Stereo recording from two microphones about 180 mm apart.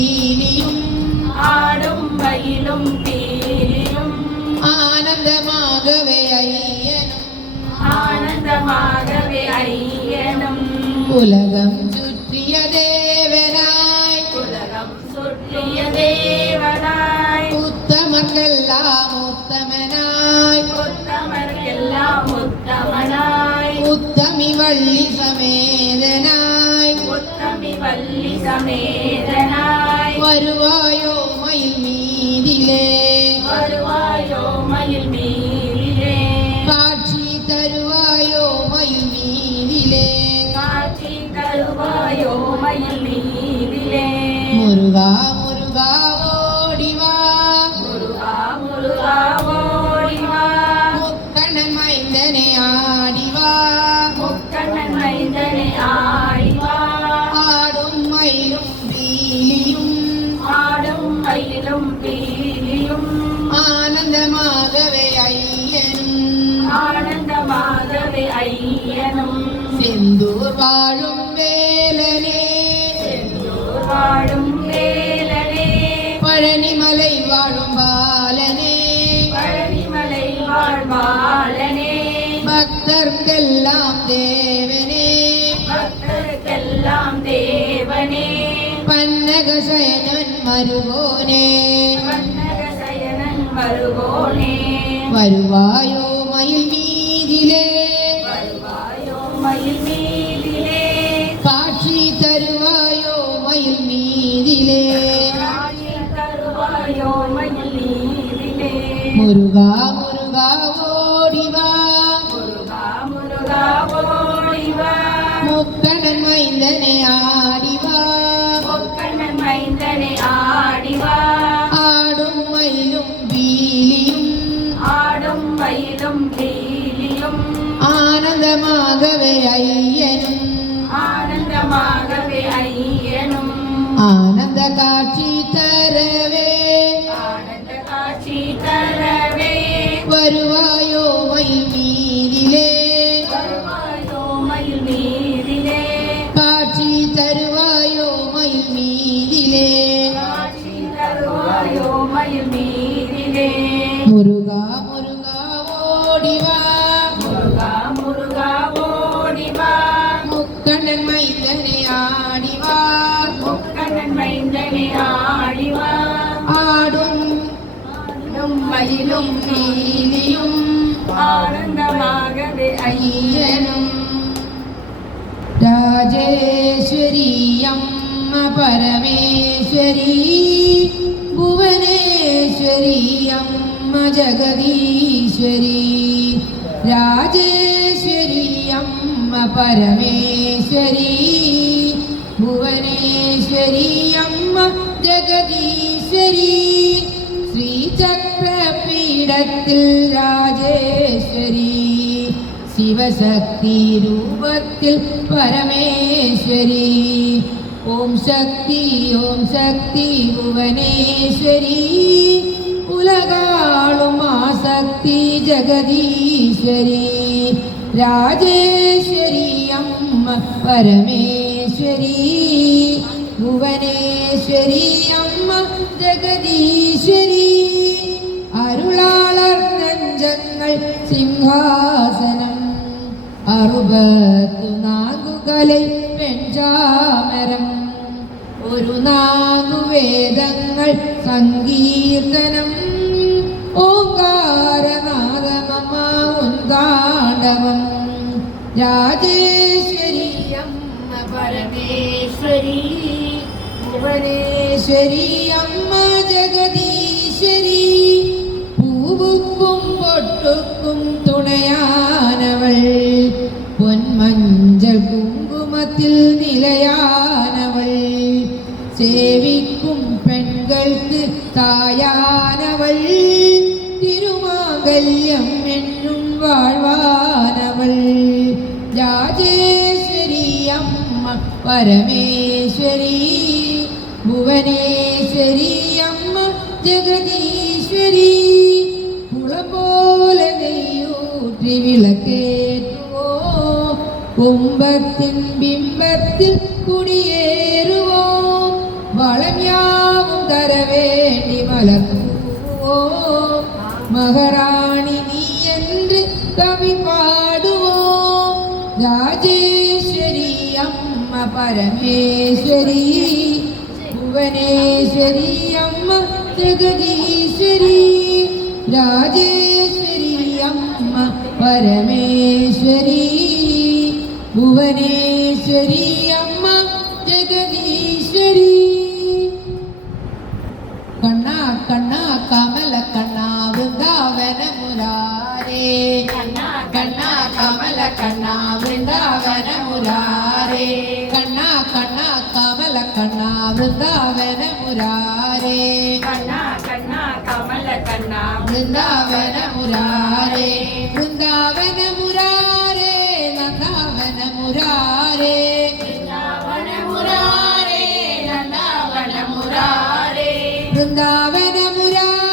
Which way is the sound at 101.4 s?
40° left (ahead or behind).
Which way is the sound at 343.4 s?
40° left (ahead or behind).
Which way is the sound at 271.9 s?
40° left (ahead or behind).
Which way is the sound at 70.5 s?
35° left (ahead or behind).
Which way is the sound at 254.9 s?
35° left (ahead or behind).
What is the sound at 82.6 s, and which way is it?
Music, 40° left (ahead or behind).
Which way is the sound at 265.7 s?
40° left (ahead or behind).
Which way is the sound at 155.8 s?
40° left (ahead or behind).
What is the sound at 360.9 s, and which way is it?
Music, 40° left (ahead or behind).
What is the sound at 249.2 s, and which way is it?
Music, 35° left (ahead or behind).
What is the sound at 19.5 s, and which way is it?
Music, 40° left (ahead or behind).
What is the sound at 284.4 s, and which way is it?
Music, 35° left (ahead or behind).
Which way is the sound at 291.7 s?
40° left (ahead or behind).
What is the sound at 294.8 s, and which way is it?
Music, 40° left (ahead or behind).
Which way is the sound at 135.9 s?
40° left (ahead or behind).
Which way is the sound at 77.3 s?
35° left (ahead or behind).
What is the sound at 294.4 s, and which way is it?
Music, 40° left (ahead or behind).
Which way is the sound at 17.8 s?
40° left (ahead or behind).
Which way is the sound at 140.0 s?
35° left (ahead or behind).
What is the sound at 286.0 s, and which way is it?
Music, 40° left (ahead or behind).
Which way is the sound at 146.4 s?
40° left (ahead or behind).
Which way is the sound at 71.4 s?
40° left (ahead or behind).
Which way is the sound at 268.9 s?
40° left (ahead or behind).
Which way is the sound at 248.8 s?
35° left (ahead or behind).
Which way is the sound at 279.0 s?
40° left (ahead or behind).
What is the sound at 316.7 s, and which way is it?
Music, 35° left (ahead or behind).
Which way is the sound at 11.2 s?
35° left (ahead or behind).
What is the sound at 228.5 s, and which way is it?
Female singing, 35° left (ahead or behind).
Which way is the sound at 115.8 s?
40° left (ahead or behind).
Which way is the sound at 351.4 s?
40° left (ahead or behind).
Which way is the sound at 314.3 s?
35° left (ahead or behind).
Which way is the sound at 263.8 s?
35° left (ahead or behind).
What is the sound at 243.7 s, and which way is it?
Music, 40° left (ahead or behind).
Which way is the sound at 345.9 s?
40° left (ahead or behind).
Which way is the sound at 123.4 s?
40° left (ahead or behind).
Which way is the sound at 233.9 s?
40° left (ahead or behind).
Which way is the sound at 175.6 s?
40° left (ahead or behind).